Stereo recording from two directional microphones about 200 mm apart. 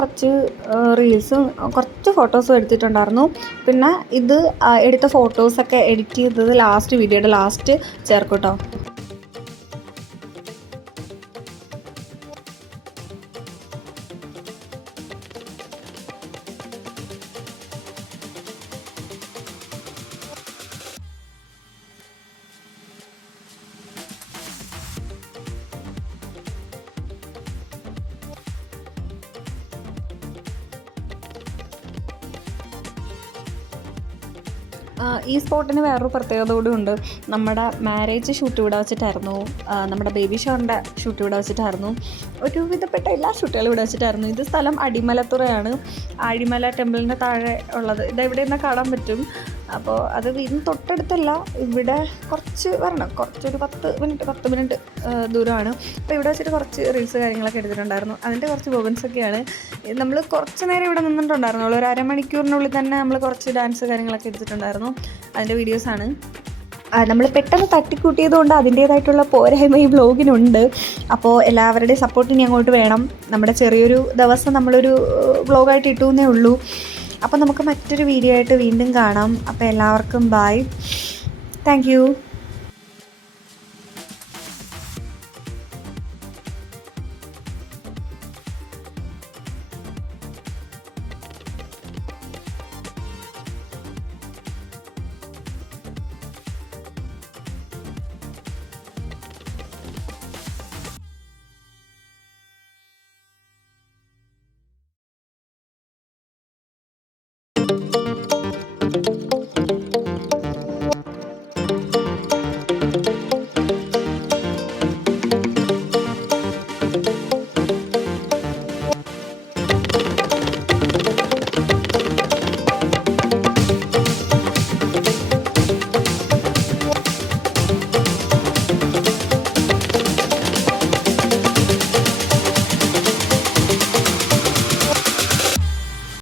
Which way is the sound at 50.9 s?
20° right (ahead or behind).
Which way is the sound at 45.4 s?
15° right (ahead or behind).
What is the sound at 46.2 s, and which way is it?
Speech, 10° right (ahead or behind).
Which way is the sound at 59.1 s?
15° right (ahead or behind).